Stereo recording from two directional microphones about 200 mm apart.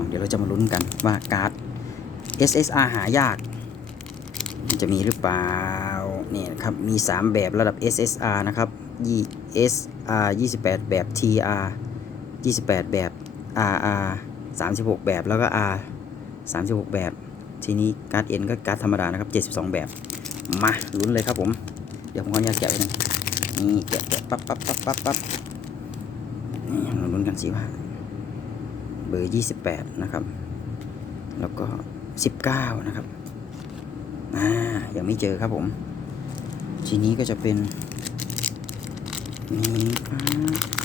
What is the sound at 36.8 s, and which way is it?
Speech, 20° left (ahead or behind).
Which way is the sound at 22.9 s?
50° left (ahead or behind).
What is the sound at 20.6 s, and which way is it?
Speech, 10° left (ahead or behind).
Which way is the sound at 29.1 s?
15° left (ahead or behind).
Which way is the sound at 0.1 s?
20° left (ahead or behind).